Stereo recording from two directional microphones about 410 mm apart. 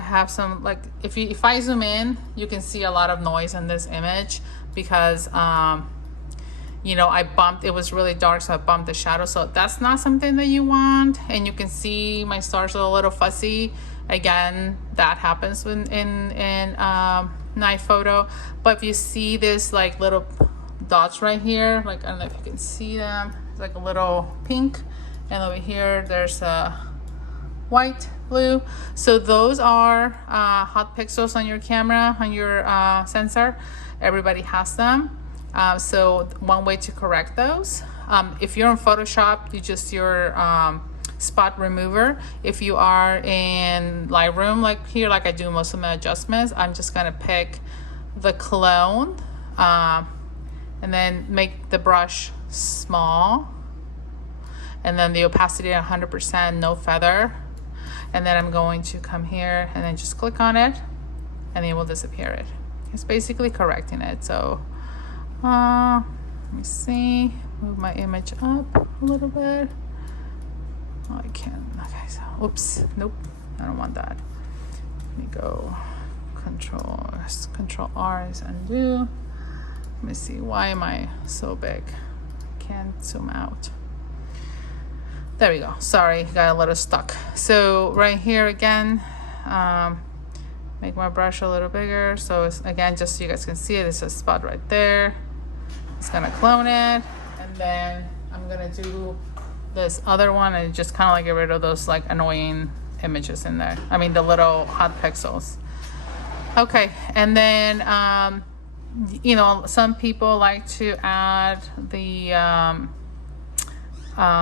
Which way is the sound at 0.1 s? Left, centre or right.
Left.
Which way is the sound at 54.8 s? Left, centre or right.
Centre.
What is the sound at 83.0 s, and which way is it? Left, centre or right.
A woman's voice, centre.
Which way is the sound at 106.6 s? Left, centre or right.
Left.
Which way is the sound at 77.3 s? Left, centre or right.
Centre.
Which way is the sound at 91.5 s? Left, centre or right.
Left.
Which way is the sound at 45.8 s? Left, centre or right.
Centre.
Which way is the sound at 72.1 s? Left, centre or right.
Centre.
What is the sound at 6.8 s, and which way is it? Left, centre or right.
A woman's voice, centre.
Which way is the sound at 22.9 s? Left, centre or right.
Centre.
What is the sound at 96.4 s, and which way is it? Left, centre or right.
A woman's voice, left.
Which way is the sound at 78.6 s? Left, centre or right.
Centre.